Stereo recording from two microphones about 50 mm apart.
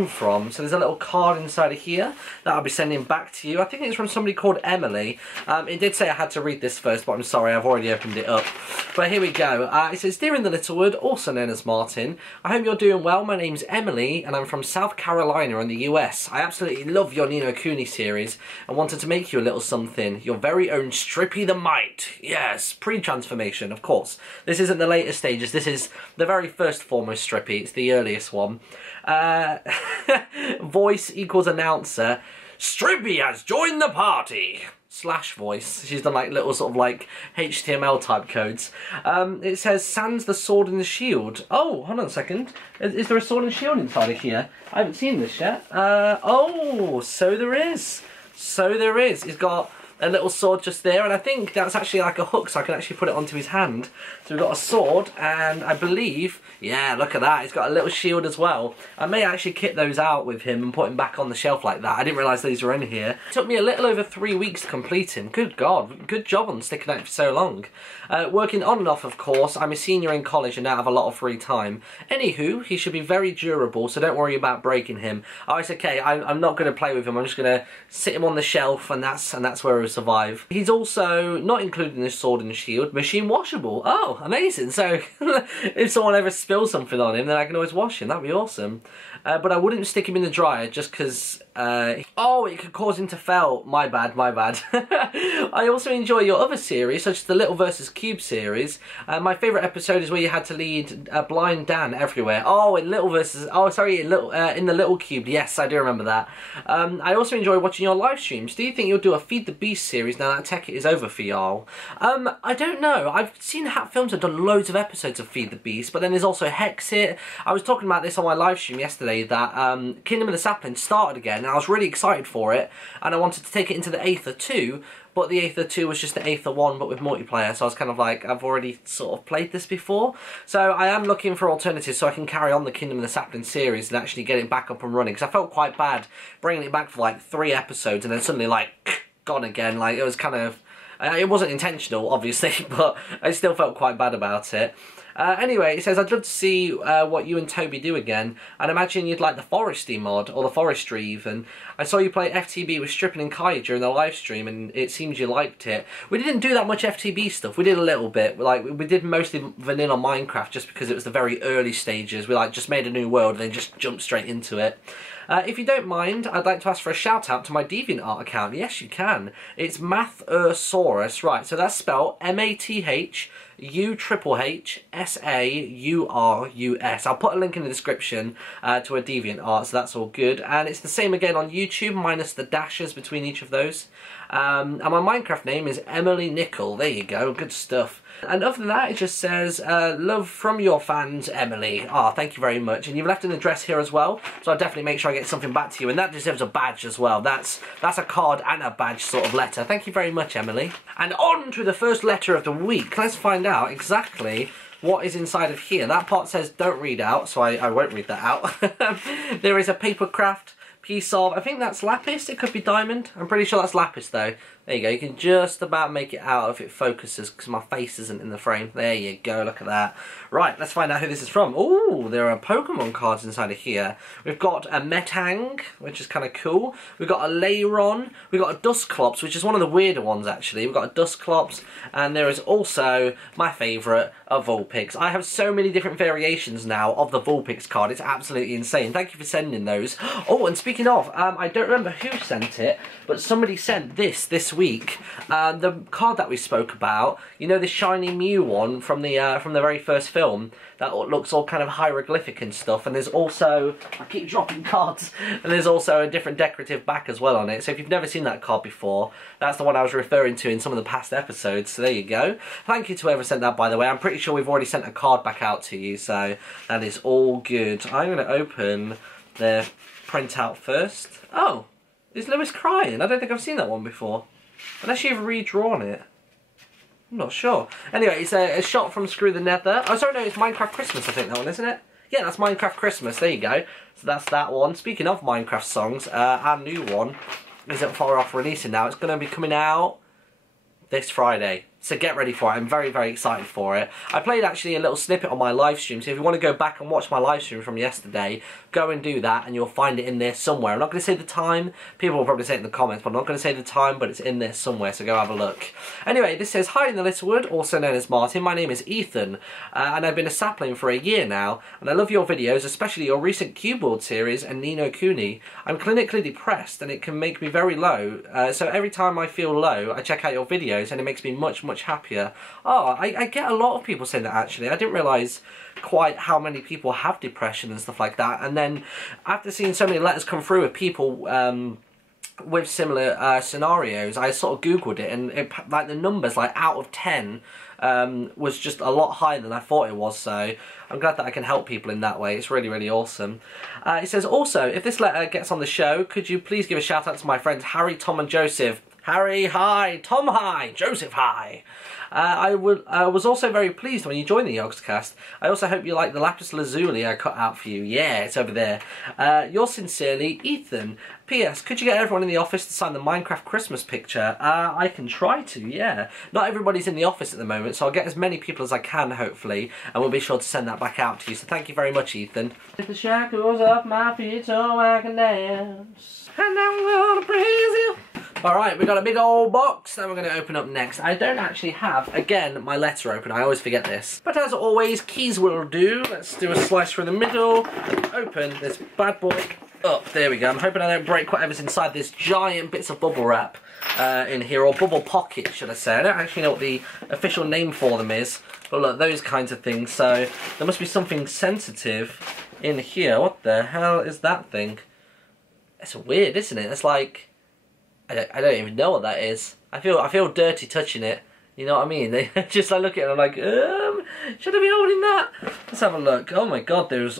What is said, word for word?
from. So there's a little card inside of here that I'll be sending back to you. I think it's from somebody called Emily. Um, it did say I had to read this first, but I'm sorry, I've already opened it up. But here we go. Uh, it says, Dear in the Littlewood, also known as Martin, I hope you're doing well. My name's Emily and I'm from South Carolina in the U S. I absolutely love your Ni no Kuni series and wanted to make you a little something. Your very own Strippy the Mite. Yes, pre-transformation, of course. This isn't the later stages. This is the very first foremost Strippy. It's the earliest one. Uh, voice equals announcer. Strippy has joined the party. Slash voice. She's done like little sort of like H T M L type codes. Um, it says sans the sword and the shield. Oh, hold on a second. Is, is there a sword and shield inside of here? I haven't seen this yet. Uh, oh, so there is. So there is. He's got a little sword just there, and I think that's actually like a hook, so I can actually put it onto his hand. So we've got a sword, and I believe, yeah, look at that, he's got a little shield as well. I may actually kit those out with him and put him back on the shelf like that. I didn't realise these were in here. It took me a little over three weeks to complete him. Good God, good job on sticking out for so long. Uh, working on and off, of course. I'm a senior in college and now have a lot of free time. Anywho, he should be very durable, so don't worry about breaking him. Oh, it's okay, I, I'm not going to play with him. I'm just going to sit him on the shelf, and that's, and that's where he'll survive. He's also, not included in the sword and shield, machine washable. Oh, amazing. So, if someone ever spills something on him, then I can always wash him. That'd be awesome. Uh, but I wouldn't stick him in the dryer just because... Uh, oh, it could cause him to fail. My bad, my bad. I also enjoy your other series, such as the Little versus Cube series. Uh, my favourite episode is where you had to lead uh, Blind Dan everywhere. Oh, in Little versus... Oh, sorry, in, little, uh, in the Little Cube. Yes, I do remember that. Um, I also enjoy watching your live streams. Do you think you'll do a Feed the Beast series now that Tekkit is over for y'all? Um, I don't know. I've seen Hat Films have done loads of episodes of Feed the Beast, but then there's also Hexit. I was talking about this on my live stream yesterday, that um, Kingdom of the Sapling started again, and I was really excited for it, and I wanted to take it into the Aether two, but the Aether two was just the Aether one, but with multiplayer, so I was kind of like, I've already sort of played this before. So I am looking for alternatives so I can carry on the Kingdom of the Sapling series and actually get it back up and running, because I felt quite bad bringing it back for like three episodes and then suddenly like, gone again. Like, it was kind of, uh, it wasn't intentional, obviously, but I still felt quite bad about it. Uh, anyway, it says, I'd love to see uh, what you and Toby do again. I'd imagine you'd like the Foresty mod, or the Forestry even. I saw you play F T B with Strippin' and Kai during the live stream, and it seems you liked it. We didn't do that much F T B stuff. We did a little bit. Like, we did mostly vanilla Minecraft just because it was the very early stages. We like just made a new world and then just jumped straight into it. Uh, if you don't mind, I'd like to ask for a shout out to my DeviantArt account. Yes, you can. It's Mathursaurus. Right, so that's spelled M A T H U H H H S A U R U S. I'll put a link in the description uh, to a DeviantArt, so that's all good. And it's the same again on YouTube, minus the dashes between each of those. Um, and my Minecraft name is Emily Nickel. There you go, good stuff. And other than that, it just says, uh, love from your fans, Emily. Ah, oh, thank you very much. And you've left an address here as well, so I'll definitely make sure I get something back to you. And that deserves a badge as well. That's that's a card and a badge sort of letter. Thank you very much, Emily. And on to the first letter of the week. Let's find out exactly what is inside of here. That part says don't read out, so I, I won't read that out. There is a paper craft piece of, I think that's lapis, it could be diamond. I'm pretty sure that's lapis though. There you go, you can just about make it out if it focuses, because my face isn't in the frame. There you go, look at that. Right, let's find out who this is from. Ooh, there are Pokemon cards inside of here. We've got a Metang. which is kind of cool. We've got a Lairon, we've got a Dusclops, which is one of the weirder ones actually. We've got a Dusclops, and there is also my favourite, a Vulpix. I have so many different variations now of the Vulpix card, it's absolutely insane. Thank you for sending those. Oh, and speaking of, um, I don't remember who sent it, but somebody sent this this week. Uh, the card that we spoke about, you know, the shiny Mew one from the, uh, from the very first film, that looks all kind of hieroglyphic and stuff, and there's also, I keep dropping cards, and there's also a different decorative back as well on it. So if you've never seen that card before, that's the one I was referring to in some of the past episodes, so there you go. Thank you to whoever sent that, by the way. I'm pretty sure we've already sent a card back out to you, so that is all good. I'm going to open the printout first. Oh, is Lewis crying? I don't think I've seen that one before, unless you've redrawn it. I'm not sure. Anyway, it's a, a shot from Screw the Nether. Oh, sorry, no, it's Minecraft Christmas, I think, that one, isn't it? Yeah, that's Minecraft Christmas. There you go. So that's that one. Speaking of Minecraft songs, uh, our new one isn't far off releasing now. It's going to be coming out this Friday. So get ready for it. I'm very, very excited for it. I played actually a little snippet on my live stream, so if you want to go back and watch my live stream from yesterday, go and do that, and you'll find it in there somewhere. I'm not going to say the time. People will probably say it in the comments, but I'm not going to say the time, but it's in there somewhere, so go have a look. Anyway, this says, "Hi in the Littlewood, also known as Martin. My name is Ethan, uh, and I've been a sapling for a year now, and I love your videos, especially your recent Q-Board series and Ni no Kuni. I'm clinically depressed, and it can make me very low, uh, so every time I feel low, I check out your videos, and it makes me much, much happier." Oh, I, I get a lot of people saying that actually. I didn't realise quite how many people have depression and stuff like that. And then after seeing so many letters come through with people um, with similar uh, scenarios, I sort of googled it, and it, like the numbers, like out of ten, um, was just a lot higher than I thought it was. So I'm glad that I can help people in that way. It's really, really awesome. Uh, it says, also, if this letter gets on the show, could you please give a shout out to my friends Harry, Tom and Joseph. Harry, hi. Tom, hi. Joseph, hi. Uh, I would, uh, was also very pleased when you joined the Yogscast. I also hope you like the lapis lazuli I cut out for you. Yeah, it's over there. Uh, yours sincerely, Ethan. P S Could you get everyone in the office to sign the Minecraft Christmas picture? Uh, I can try to, yeah. Not everybody's in the office at the moment, so I'll get as many people as I can, hopefully, and we'll be sure to send that back out to you. So thank you very much, Ethan. If the shackles off my feet so I can dance, and I'm gonna praise you. Alright, we've got a big old box that we're going to open up next. I don't actually have, again, my letter open. I always forget this. But as always, keys will do. Let's do a slice through the middle. Let's open this bad boy up. There we go. I'm hoping I don't break whatever's inside this giant bits of bubble wrap uh, in here, or bubble pocket, should I say. I don't actually know what the official name for them is. But look, those kinds of things. So there must be something sensitive in here. What the hell is that thing? It's weird, isn't it? It's like... I don't, I don't even know what that is. I feel I feel dirty touching it. You know what I mean? They just I look at it and I'm like, um, should I be holding that? Let's have a look. Oh my god, there's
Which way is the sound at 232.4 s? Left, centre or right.
Right.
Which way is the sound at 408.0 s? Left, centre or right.
Centre.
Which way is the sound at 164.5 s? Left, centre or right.
Centre.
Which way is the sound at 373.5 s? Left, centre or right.
Centre.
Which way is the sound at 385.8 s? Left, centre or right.
Right.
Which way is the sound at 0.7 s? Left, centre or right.
Centre.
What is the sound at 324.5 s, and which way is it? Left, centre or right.
Speech, centre.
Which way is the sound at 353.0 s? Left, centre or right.
Centre.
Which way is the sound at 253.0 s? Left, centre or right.
Right.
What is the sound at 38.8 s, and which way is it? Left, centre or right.
Speech, centre.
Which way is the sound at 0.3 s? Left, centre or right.
Right.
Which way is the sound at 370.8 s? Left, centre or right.
Centre.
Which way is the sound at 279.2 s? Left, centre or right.
Centre.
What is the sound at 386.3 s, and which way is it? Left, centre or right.
Speech, centre.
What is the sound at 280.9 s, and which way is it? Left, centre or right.
Speech, centre.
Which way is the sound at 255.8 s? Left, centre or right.
Centre.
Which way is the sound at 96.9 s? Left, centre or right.
Centre.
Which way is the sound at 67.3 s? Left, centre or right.
Centre.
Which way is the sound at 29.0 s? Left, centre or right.
Centre.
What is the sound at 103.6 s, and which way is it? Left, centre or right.
Speech, right.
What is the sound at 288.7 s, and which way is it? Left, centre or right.
Speech, centre.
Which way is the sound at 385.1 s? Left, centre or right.
Centre.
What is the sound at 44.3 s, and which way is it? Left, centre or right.
Speech, right.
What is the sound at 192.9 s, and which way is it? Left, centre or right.
Speech, centre.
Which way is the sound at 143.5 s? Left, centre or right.
Centre.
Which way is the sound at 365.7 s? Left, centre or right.
Centre.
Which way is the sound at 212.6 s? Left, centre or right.
Centre.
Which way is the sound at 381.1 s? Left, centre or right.
Centre.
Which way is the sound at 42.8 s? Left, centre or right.
Centre.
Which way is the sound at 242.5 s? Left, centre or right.
Left.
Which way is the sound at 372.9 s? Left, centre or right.
Left.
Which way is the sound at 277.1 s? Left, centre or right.
Centre.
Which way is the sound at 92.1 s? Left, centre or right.
Right.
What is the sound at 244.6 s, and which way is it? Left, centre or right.
Speech, centre.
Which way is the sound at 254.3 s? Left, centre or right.
Right.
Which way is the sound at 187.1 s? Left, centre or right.
Centre.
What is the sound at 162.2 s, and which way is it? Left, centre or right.
Speech, centre.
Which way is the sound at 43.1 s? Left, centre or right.
Left.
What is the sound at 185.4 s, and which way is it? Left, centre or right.
Speech, centre.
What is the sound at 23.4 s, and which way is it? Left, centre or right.
Speech, centre.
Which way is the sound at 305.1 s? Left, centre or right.
Centre.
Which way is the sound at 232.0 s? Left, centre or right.
Centre.